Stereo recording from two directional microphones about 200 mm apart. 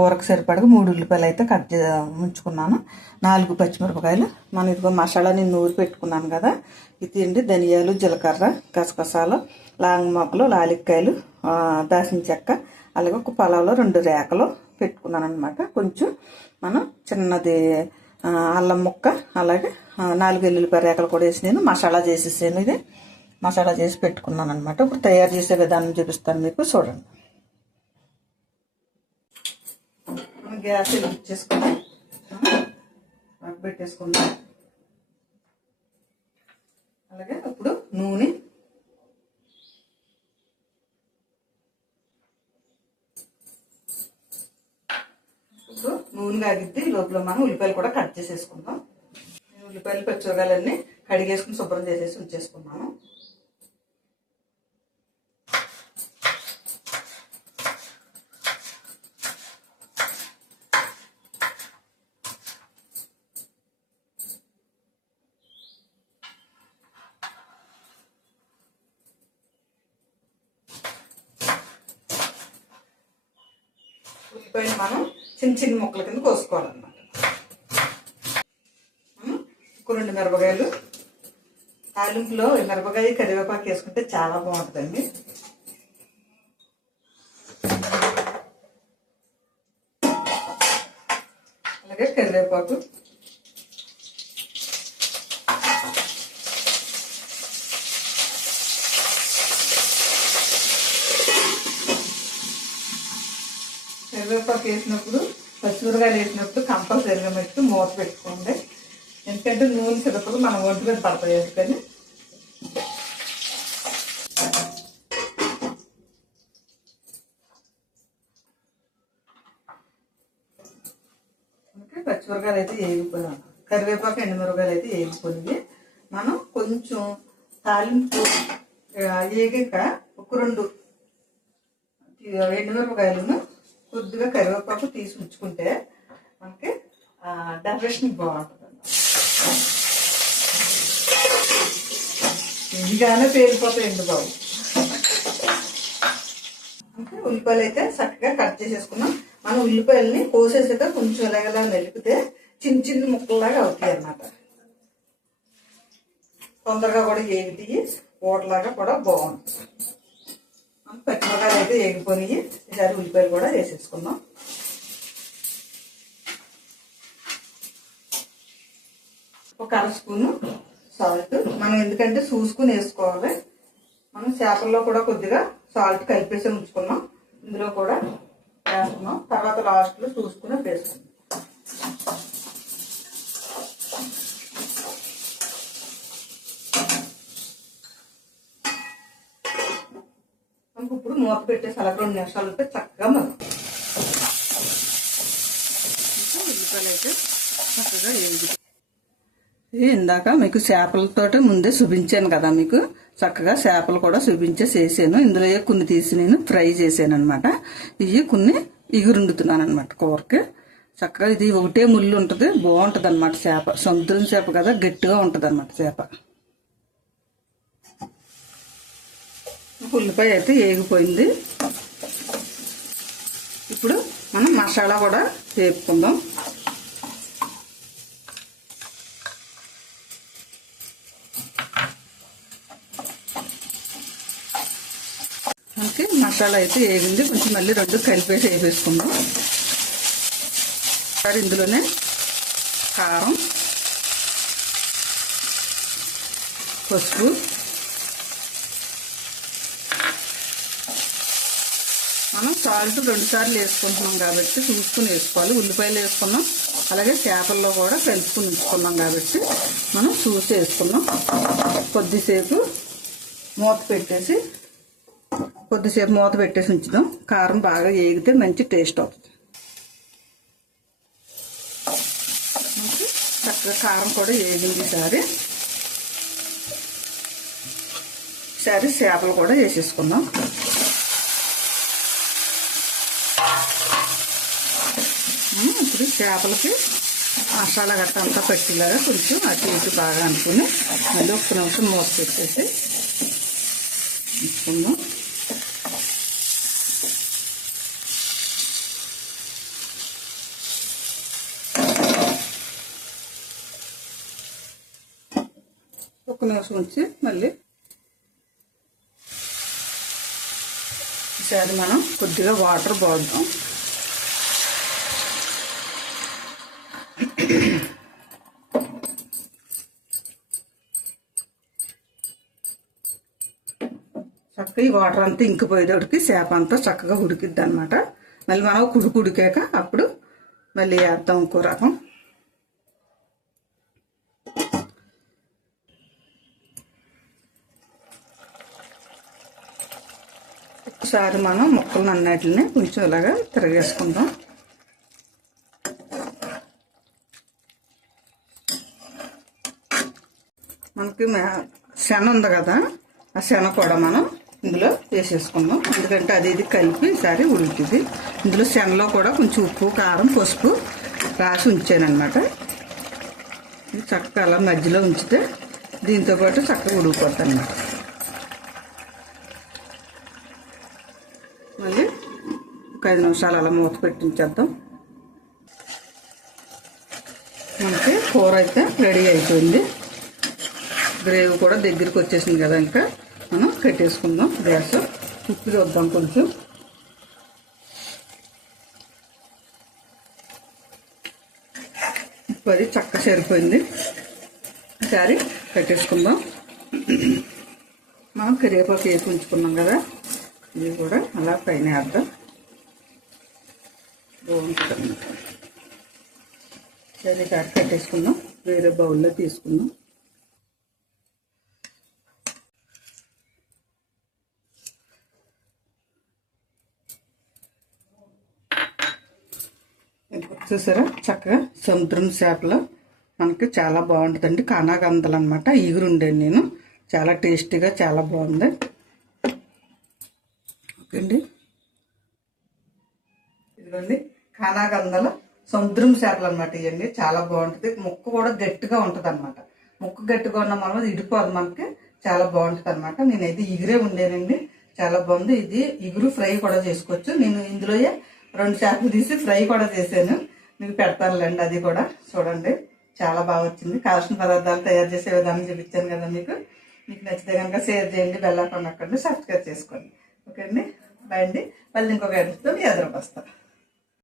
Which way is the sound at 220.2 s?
50° right (ahead or behind).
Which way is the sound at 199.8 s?
50° right (ahead or behind).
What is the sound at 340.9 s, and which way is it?
Speech, 40° right (ahead or behind).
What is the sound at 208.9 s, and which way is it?
Speech, 50° right (ahead or behind).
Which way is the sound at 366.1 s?
55° right (ahead or behind).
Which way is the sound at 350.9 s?
50° right (ahead or behind).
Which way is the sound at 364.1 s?
55° right (ahead or behind).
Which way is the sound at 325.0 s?
55° right (ahead or behind).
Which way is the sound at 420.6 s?
35° right (ahead or behind).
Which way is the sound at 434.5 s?
Centre (ahead or behind).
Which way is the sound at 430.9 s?
55° right (ahead or behind).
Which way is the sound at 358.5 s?
60° right (ahead or behind).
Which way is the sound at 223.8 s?
50° right (ahead or behind).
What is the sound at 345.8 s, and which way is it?
Stir, centre (ahead or behind).